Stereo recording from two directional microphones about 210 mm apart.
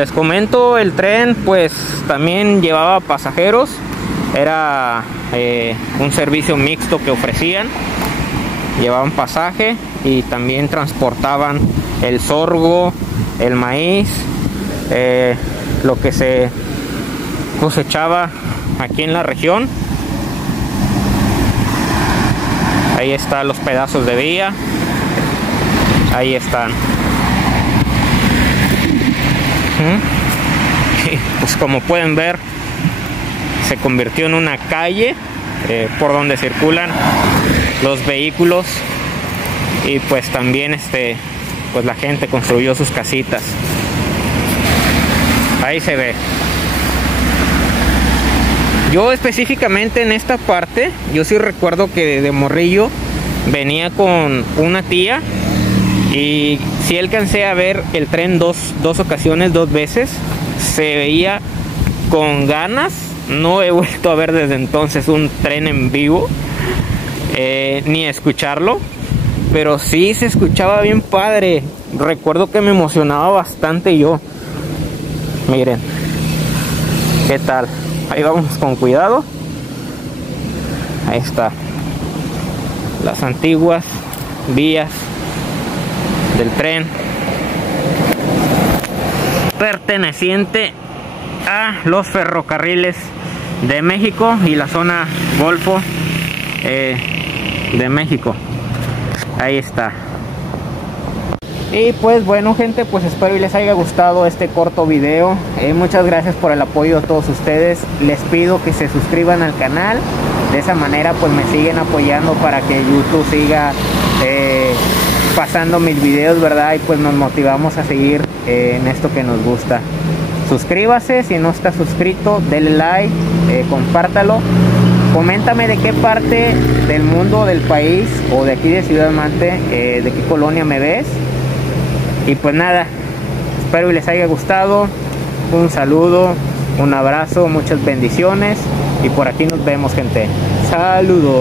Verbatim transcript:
Les comento, el tren pues también llevaba pasajeros, era eh, un servicio mixto que ofrecían, llevaban pasaje y también transportaban el sorgo, el maíz, eh, lo que se cosechaba aquí en la región. Ahí están los pedazos de vía, ahí están. Pues como pueden ver, se convirtió en una calle eh, por donde circulan los vehículos, y pues también este pues la gente construyó sus casitas. Ahí se ve. Yo específicamente en esta parte, yo sí recuerdo que de morrillo venía con una tía y sí alcancé a ver el tren dos, dos ocasiones, dos veces. Se veía con ganas. No he vuelto a ver desde entonces un tren en vivo, eh, ni escucharlo, pero sí se escuchaba bien padre. Recuerdo que me emocionaba bastante yo. Miren, ¿qué tal? Ahí vamos con cuidado. Ahí está. Las antiguas vías del tren perteneciente a los ferrocarriles de México y la zona Golfo eh, de México. Ahí está. Y pues bueno, gente, pues espero y les haya gustado este corto video. Eh, muchas gracias por el apoyo a todos ustedes. Les pido que se suscriban al canal. De esa manera pues me siguen apoyando para que YouTube siga eh, pasando mis videos, ¿verdad? Y pues nos motivamos a seguir eh, en esto que nos gusta. Suscríbase si no está suscrito, denle like, eh, compártalo. Coméntame de qué parte del mundo, del país o de aquí de Ciudad Mante, eh, de qué colonia me ves. Y pues nada, espero y les haya gustado. Un saludo, un abrazo, muchas bendiciones. Y por aquí nos vemos, gente. Saludos.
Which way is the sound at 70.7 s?
10° left (ahead or behind).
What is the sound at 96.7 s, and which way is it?
Speech, 15° left (ahead or behind).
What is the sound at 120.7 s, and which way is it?
Speech, 10° left (ahead or behind).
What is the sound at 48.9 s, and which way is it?
Speech, centre (ahead or behind).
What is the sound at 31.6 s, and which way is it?
Speech, 5° left (ahead or behind).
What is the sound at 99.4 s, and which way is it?
Speech, 5° left (ahead or behind).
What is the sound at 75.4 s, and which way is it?
Speech, 5° left (ahead or behind).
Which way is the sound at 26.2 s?
5° left (ahead or behind).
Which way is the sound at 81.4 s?
Centre (ahead or behind).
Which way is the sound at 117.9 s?
15° left (ahead or behind).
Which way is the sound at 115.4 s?
10° left (ahead or behind).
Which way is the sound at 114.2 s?
15° left (ahead or behind).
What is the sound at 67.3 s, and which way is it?
Speech, 10° left (ahead or behind).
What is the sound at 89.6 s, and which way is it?
Speech, 10° left (ahead or behind).